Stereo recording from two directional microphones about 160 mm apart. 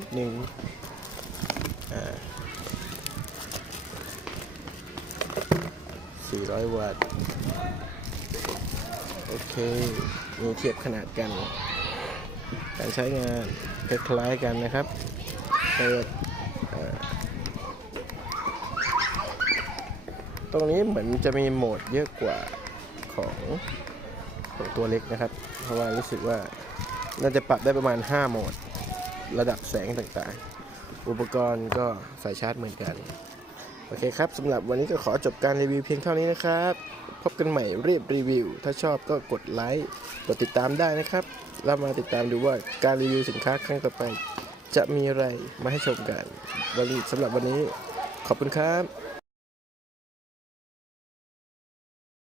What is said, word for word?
หนึ่งอ่าสี่ร้อยวัตต์โอเคมีเทียบขนาดกันการใช้งานคล้ายๆกันนะครับเปิดตรงนี้เหมือนจะมีโหมดเยอะกว่าของของตัวเล็กนะครับเพราะว่ารู้สึกว่าน่าจะปรับได้ประมาณห้าโหมดระดับแสงต่างๆอุปกรณ์ก็สายชาร์จเหมือนกันโอเคครับสำหรับวันนี้ก็ขอจบการรีวิวเพียงเท่านี้นะครับพบกันใหม่รีบรีวิวถ้าชอบก็กดไลค์กดติดตามได้นะครับแล้วมาติดตามดูว่าการรีวิวสินค้าครั้งต่อไปจะมีอะไรมาให้ชมกันวันสำหรับวันนี้ขอบคุณครับ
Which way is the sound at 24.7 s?
15° right (ahead or behind).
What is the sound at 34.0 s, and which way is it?
Speech, 20° right (ahead or behind).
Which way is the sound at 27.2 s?
5° right (ahead or behind).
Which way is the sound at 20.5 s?
10° right (ahead or behind).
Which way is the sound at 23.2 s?
10° right (ahead or behind).